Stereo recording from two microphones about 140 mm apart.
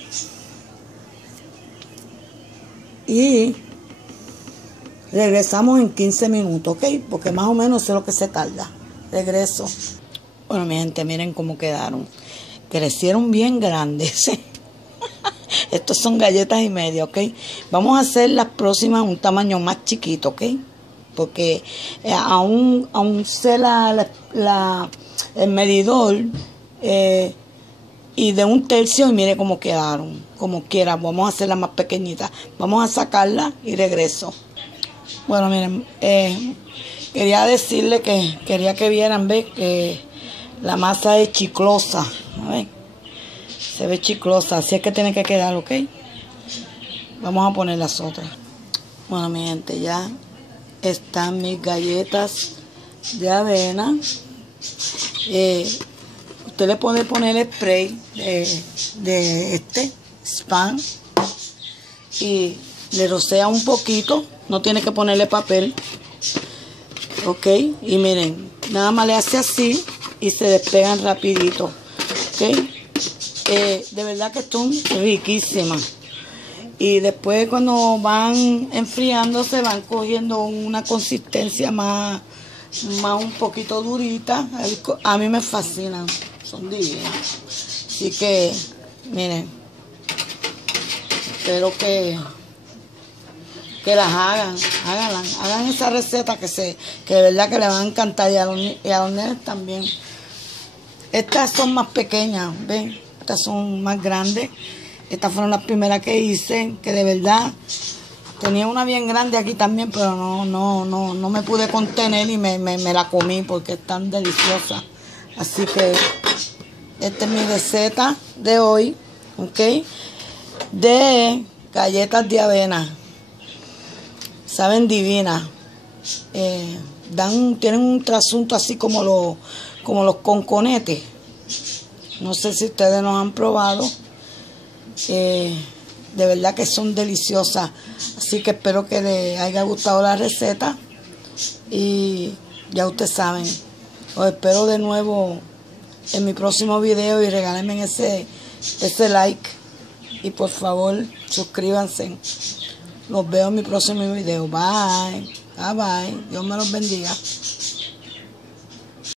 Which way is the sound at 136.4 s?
Centre (ahead or behind).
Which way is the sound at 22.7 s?
15° right (ahead or behind).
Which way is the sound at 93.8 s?
10° left (ahead or behind).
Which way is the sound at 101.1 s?
5° left (ahead or behind).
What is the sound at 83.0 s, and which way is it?
Speech, 15° left (ahead or behind).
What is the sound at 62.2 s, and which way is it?
Speech, 10° left (ahead or behind).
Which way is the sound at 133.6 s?
20° left (ahead or behind).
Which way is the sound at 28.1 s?
5° right (ahead or behind).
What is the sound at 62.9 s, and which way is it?
Speech, 5° right (ahead or behind).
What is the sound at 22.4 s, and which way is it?
A woman's voice, 15° right (ahead or behind).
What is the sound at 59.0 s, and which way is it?
Speech, 20° right (ahead or behind).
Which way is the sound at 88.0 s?
Centre (ahead or behind).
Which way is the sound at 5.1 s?
15° right (ahead or behind).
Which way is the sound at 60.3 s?
5° right (ahead or behind).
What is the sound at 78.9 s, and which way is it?
Speech, 5° left (ahead or behind).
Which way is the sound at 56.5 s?
10° right (ahead or behind).